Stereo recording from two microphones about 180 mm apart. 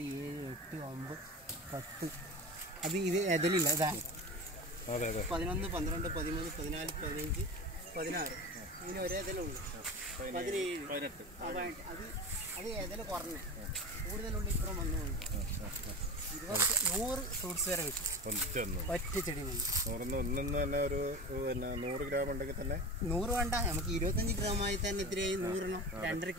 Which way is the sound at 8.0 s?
55° right (ahead or behind).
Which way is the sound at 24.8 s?
85° right.